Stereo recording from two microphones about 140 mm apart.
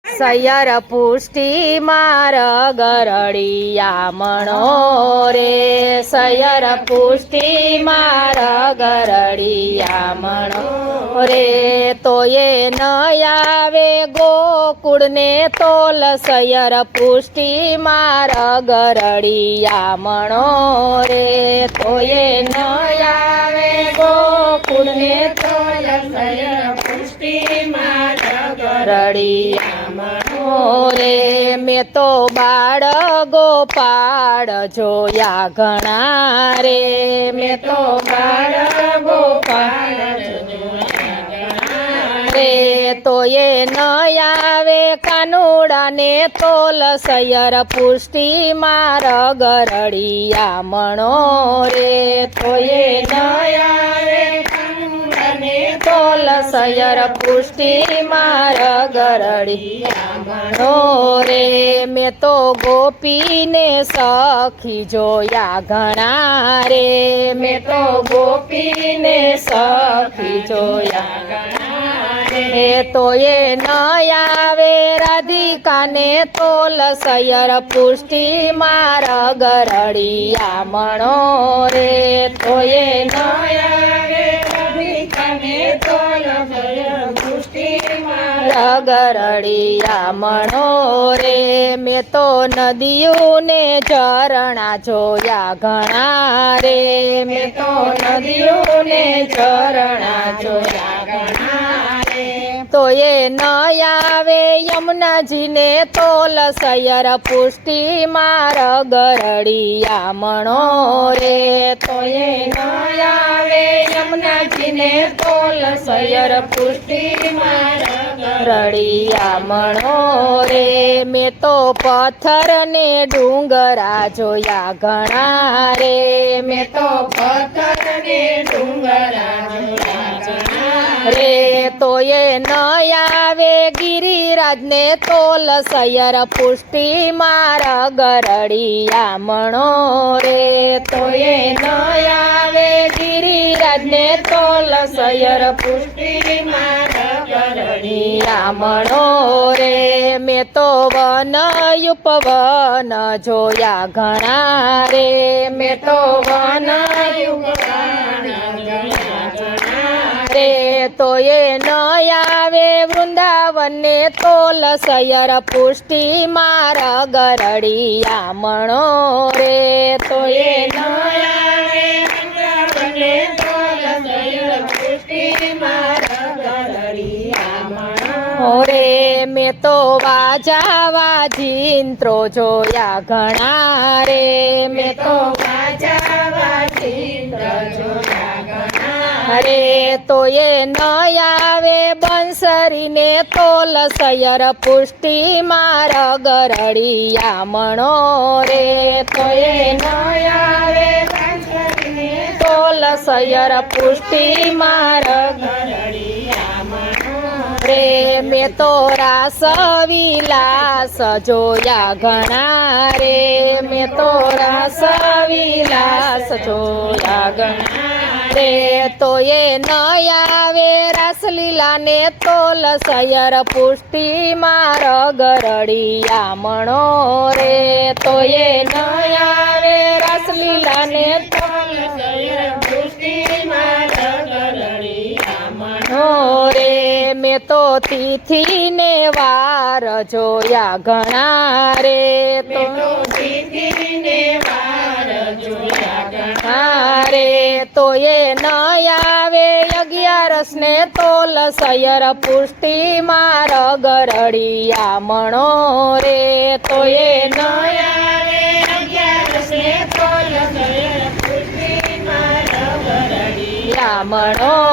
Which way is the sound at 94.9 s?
20° left (ahead or behind).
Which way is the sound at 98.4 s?
15° left (ahead or behind).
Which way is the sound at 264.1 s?
15° left (ahead or behind).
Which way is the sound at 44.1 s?
15° left (ahead or behind).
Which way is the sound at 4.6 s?
15° left (ahead or behind).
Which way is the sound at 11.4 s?
15° left (ahead or behind).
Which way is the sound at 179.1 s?
15° left (ahead or behind).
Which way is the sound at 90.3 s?
15° left (ahead or behind).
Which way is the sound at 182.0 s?
15° left (ahead or behind).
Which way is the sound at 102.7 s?
15° left (ahead or behind).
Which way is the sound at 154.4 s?
15° left (ahead or behind).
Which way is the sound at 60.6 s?
15° left (ahead or behind).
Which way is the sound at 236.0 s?
15° left (ahead or behind).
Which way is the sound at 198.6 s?
15° left (ahead or behind).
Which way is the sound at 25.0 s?
15° left (ahead or behind).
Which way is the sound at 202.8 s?
15° left (ahead or behind).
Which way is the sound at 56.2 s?
20° left (ahead or behind).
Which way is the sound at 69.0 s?
15° left (ahead or behind).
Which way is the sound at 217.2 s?
15° left (ahead or behind).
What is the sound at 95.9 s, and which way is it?
Child singing, 15° left (ahead or behind).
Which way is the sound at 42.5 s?
15° left (ahead or behind).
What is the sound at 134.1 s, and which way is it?
Speech, 20° left (ahead or behind).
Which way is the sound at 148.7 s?
15° left (ahead or behind).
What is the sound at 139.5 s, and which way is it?
Music, 15° left (ahead or behind).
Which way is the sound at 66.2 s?
20° left (ahead or behind).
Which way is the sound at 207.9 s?
15° left (ahead or behind).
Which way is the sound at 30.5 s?
15° left (ahead or behind).